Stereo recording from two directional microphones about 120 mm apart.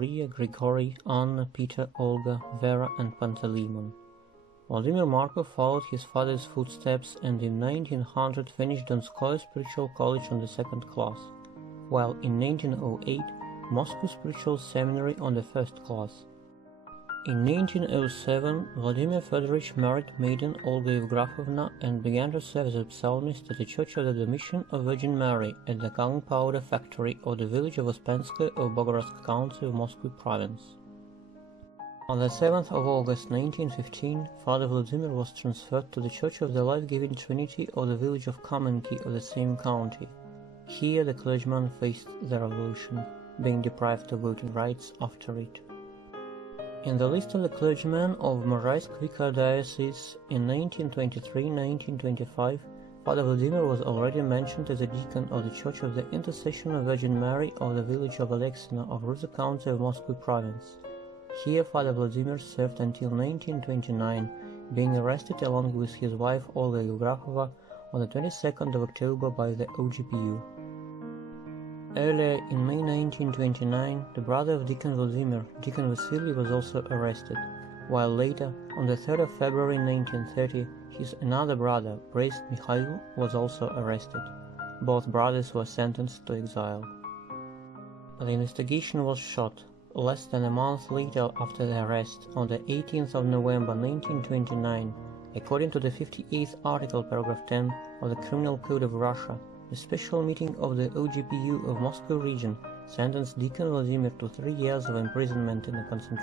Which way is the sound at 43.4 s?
35° right (ahead or behind).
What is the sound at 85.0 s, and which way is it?
Speech, 30° right (ahead or behind).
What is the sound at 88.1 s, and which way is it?
Speech, 40° right (ahead or behind).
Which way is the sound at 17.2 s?
55° right (ahead or behind).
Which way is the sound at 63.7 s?
30° right (ahead or behind).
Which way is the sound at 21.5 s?
50° right (ahead or behind).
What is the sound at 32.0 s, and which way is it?
Speech, 40° right (ahead or behind).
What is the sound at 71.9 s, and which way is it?
Speech, 35° right (ahead or behind).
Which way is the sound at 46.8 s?
40° right (ahead or behind).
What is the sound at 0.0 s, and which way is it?
Speech, 45° right (ahead or behind).